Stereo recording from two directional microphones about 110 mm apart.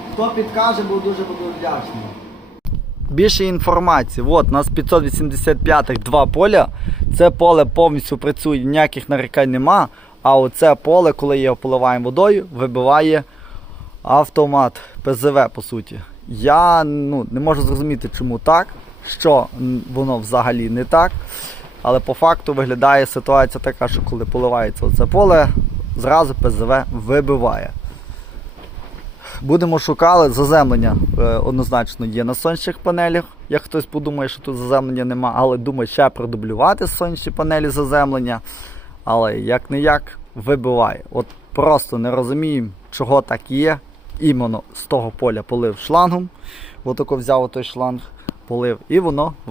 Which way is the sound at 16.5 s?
15° left (ahead or behind).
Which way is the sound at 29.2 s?
25° left (ahead or behind).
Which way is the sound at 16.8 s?
35° left (ahead or behind).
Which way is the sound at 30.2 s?
20° left (ahead or behind).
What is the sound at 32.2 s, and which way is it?
Speech, 15° left (ahead or behind).